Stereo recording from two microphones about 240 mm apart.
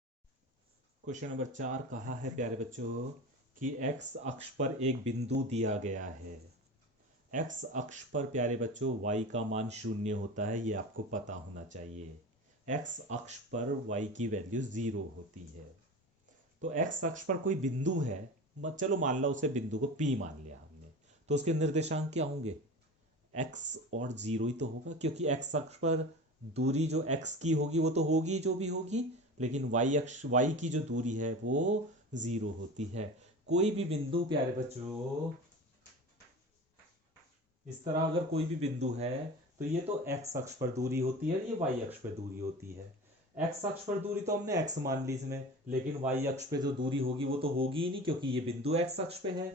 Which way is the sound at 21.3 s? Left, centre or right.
Right.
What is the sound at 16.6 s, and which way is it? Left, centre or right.
Speech, right.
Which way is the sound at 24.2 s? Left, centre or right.
Right.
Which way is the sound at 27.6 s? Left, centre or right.
Right.